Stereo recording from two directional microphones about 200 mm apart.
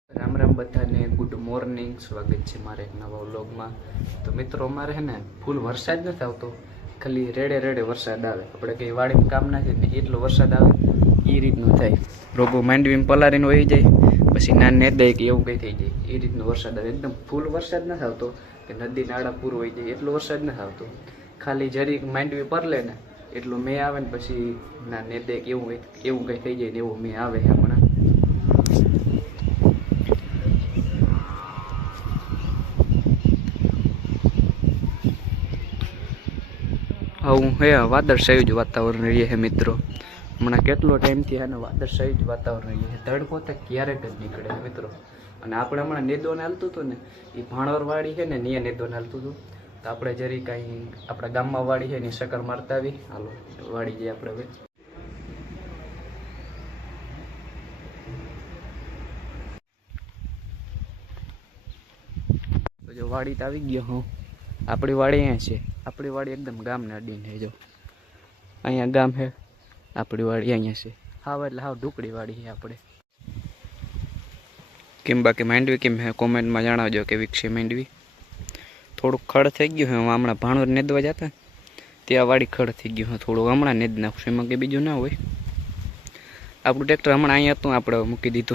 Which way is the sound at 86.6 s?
Centre (ahead or behind).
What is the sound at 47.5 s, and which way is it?
Speech, centre (ahead or behind).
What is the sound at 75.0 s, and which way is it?
Speech, centre (ahead or behind).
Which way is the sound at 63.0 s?
10° right (ahead or behind).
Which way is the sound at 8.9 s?
Centre (ahead or behind).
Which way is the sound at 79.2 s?
5° left (ahead or behind).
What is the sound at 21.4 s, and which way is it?
Speech, centre (ahead or behind).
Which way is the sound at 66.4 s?
Centre (ahead or behind).